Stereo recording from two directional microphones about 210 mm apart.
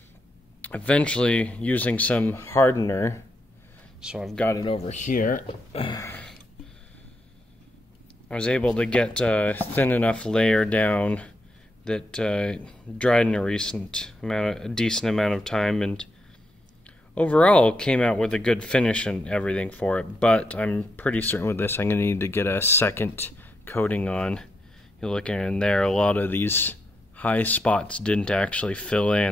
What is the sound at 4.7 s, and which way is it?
Speech, 35° left (ahead or behind).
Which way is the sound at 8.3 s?
5° left (ahead or behind).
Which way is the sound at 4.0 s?
5° right (ahead or behind).